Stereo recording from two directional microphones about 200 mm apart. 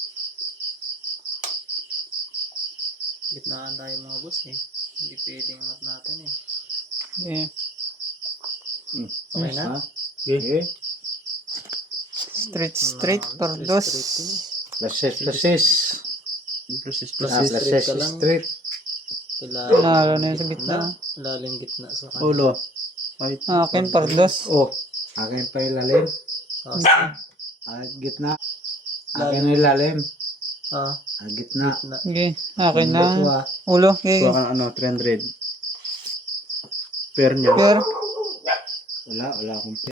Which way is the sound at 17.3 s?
40° right (ahead or behind).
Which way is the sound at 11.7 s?
20° right (ahead or behind).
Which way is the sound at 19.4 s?
15° right (ahead or behind).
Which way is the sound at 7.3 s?
10° right (ahead or behind).